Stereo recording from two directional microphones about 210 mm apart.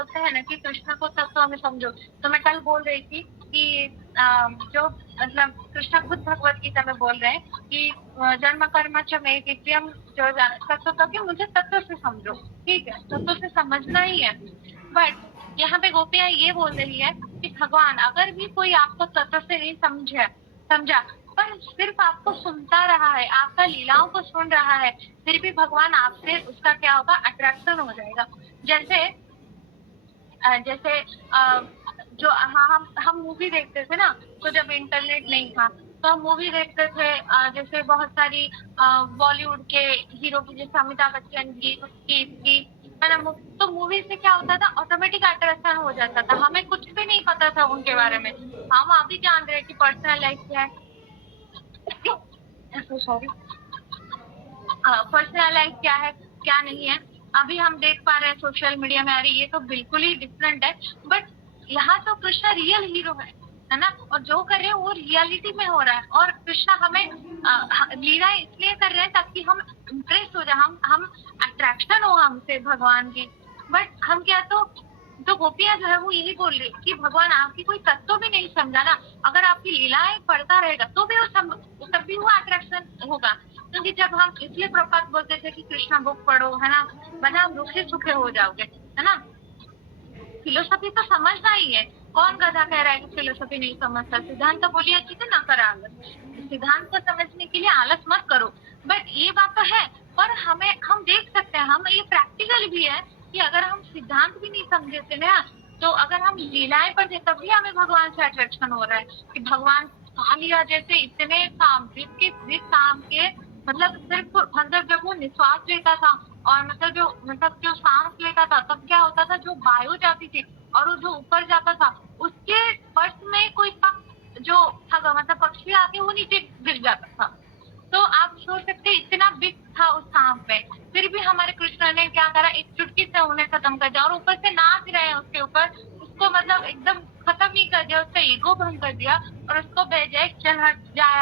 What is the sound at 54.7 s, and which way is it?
A woman's voice, 50° right (ahead or behind).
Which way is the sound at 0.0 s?
50° right (ahead or behind).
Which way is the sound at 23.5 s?
50° right (ahead or behind).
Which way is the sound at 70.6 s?
50° right (ahead or behind).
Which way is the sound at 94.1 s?
45° right (ahead or behind).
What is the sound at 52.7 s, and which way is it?
Chicken, 50° right (ahead or behind).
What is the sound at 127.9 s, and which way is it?
A woman's voice, 45° right (ahead or behind).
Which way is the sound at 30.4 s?
50° right (ahead or behind).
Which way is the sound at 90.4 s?
45° right (ahead or behind).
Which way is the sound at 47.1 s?
50° right (ahead or behind).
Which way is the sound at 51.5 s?
45° right (ahead or behind).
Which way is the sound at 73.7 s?
50° right (ahead or behind).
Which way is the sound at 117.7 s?
45° right (ahead or behind).